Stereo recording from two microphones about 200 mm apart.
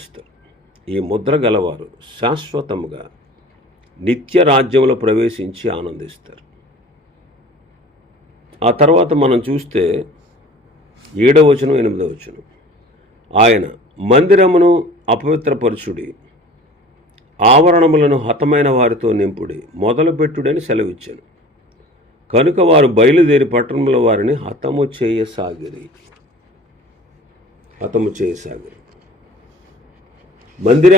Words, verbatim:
ఈ ముద్ర గలవారు శాశ్వతముగా నిత్య రాజ్యంలో ప్రవేశించి ఆనందిస్తారు. ఆ తర్వాత మనం చూస్తే ఏడవ వచనం ఎనిమిదవ వచనం, ఆయన మందిరమును అపవిత్రపరచుడి, ఆవరణములను హతమైన వారితో నింపుడి, మొదలుపెట్టుడని సెలవిచ్చాను. కనుక వారు బయలుదేరి పట్టణంలో వారిని హతము చేయసాగిరి హతము చేయసాగిరి మందిర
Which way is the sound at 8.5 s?
30° right (ahead or behind).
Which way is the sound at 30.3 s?
35° right (ahead or behind).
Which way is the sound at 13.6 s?
35° right (ahead or behind).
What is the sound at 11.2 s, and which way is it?
Speech, 30° right (ahead or behind).